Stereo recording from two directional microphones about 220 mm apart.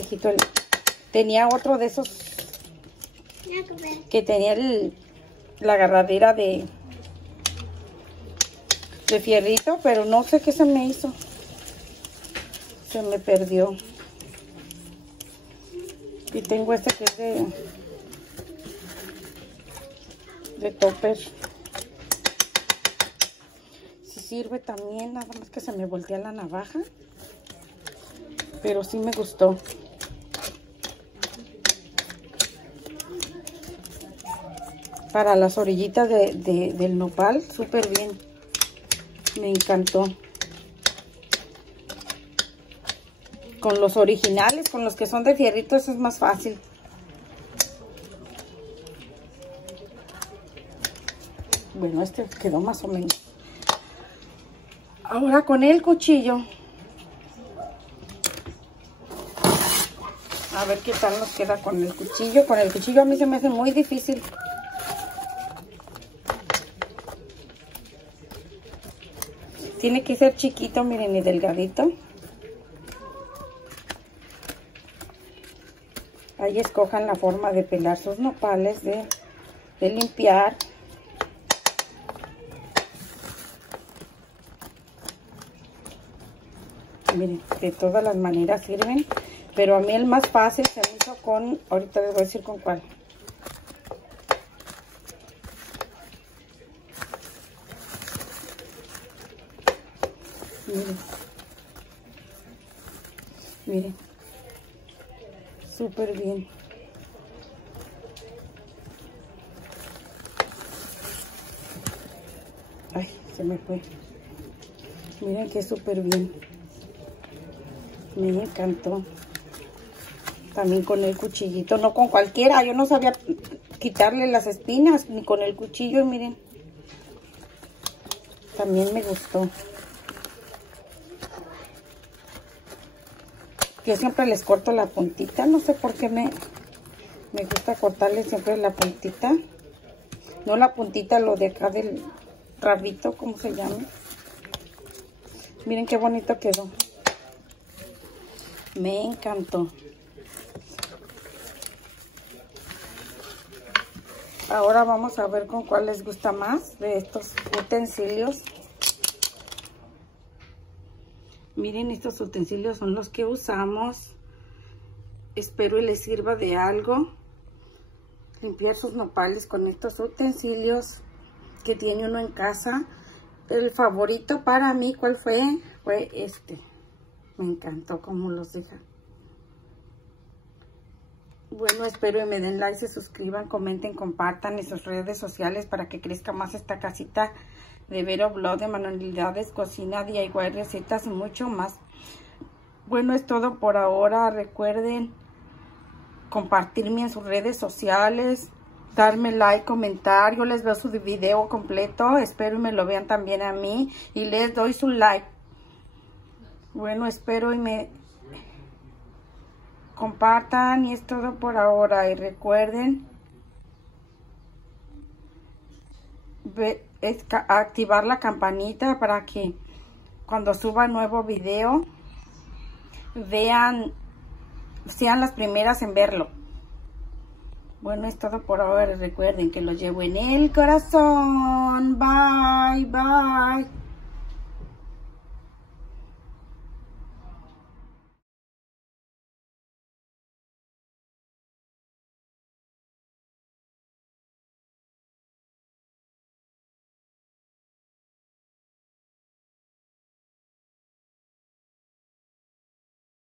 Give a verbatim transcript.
El, tenía otro de esos que tenía el, la agarradera de, de fierrito, pero no sé qué se me hizo. Se me perdió. Y tengo este que es de, de topper. Sí sirve también, nada más que se me voltea la navaja. Pero sí me gustó. Para las orillitas de, de, del nopal, súper bien. Me encantó. Con los originales, con los que son de fierrito, eso es más fácil. Bueno, este quedó más o menos. Ahora con el cuchillo. A ver qué tal nos queda con el cuchillo. Con el cuchillo a mí se me hace muy difícil. Tiene que ser chiquito, miren, y delgadito. Ahí escojan la forma de pelar sus nopales, de, de limpiar. Miren, de todas las maneras sirven. Pero a mí el más fácil se me hizo con... Ahorita les voy a decir con cuál. Miren. Miren. Súper bien. Ay, se me fue. Miren que súper bien. Me encantó. También con el cuchillito, no con cualquiera. Yo no sabía quitarle las espinas, ni con el cuchillo, miren. También me gustó. Yo siempre les corto la puntita, no sé por qué me, me gusta cortarle siempre la puntita. No la puntita, lo de acá del rabito, ¿cómo se llama? Miren qué bonito quedó. Me encantó. Ahora vamos a ver con cuál les gusta más de estos utensilios. Miren, estos utensilios son los que usamos. Espero y les sirva de algo. Limpiar sus nopales con estos utensilios que tiene uno en casa. El favorito para mí, ¿cuál fue? Fue este. Me encantó cómo los deja. Bueno, espero y me den like, se suscriban, comenten, compartan en sus redes sociales para que crezca más esta casita de Vero Blog, de manualidades, cocina, D I Y, recetas y mucho más. Bueno, es todo por ahora. Recuerden compartirme en sus redes sociales, darme like, comentar. Yo les veo su video completo. Espero y me lo vean también a mí y les doy su like. Bueno, espero y me compartan y es todo por ahora. Y recuerden activar la campanita para que cuando suba nuevo video vean, sean las primeras en verlo. Bueno, es todo por ahora. Recuerden que lo llevo en el corazón. Bye, bye.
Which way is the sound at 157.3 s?
Centre (ahead or behind).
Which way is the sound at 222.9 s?
10° left (ahead or behind).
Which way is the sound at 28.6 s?
Centre (ahead or behind).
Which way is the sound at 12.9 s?
5° left (ahead or behind).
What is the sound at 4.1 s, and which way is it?
Speech, 5° left (ahead or behind).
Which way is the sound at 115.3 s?
10° left (ahead or behind).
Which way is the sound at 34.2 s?
15° right (ahead or behind).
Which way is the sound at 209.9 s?
10° left (ahead or behind).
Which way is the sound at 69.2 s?
10° left (ahead or behind).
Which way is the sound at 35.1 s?
Centre (ahead or behind).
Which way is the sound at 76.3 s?
10° left (ahead or behind).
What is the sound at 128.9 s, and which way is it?
Speech, 10° left (ahead or behind).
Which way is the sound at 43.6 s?
5° left (ahead or behind).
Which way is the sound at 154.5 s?
Centre (ahead or behind).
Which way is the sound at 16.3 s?
10° left (ahead or behind).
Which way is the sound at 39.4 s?
10° left (ahead or behind).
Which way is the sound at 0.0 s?
5° left (ahead or behind).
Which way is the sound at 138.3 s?
10° left (ahead or behind).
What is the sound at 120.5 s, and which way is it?
Speech, 10° left (ahead or behind).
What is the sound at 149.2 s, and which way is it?
Speech, 5° left (ahead or behind).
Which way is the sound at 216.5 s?
10° left (ahead or behind).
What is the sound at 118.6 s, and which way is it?
Speech, 10° left (ahead or behind).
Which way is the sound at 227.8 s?
10° left (ahead or behind).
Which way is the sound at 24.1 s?
Centre (ahead or behind).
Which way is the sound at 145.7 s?
10° left (ahead or behind).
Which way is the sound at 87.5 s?
10° left (ahead or behind).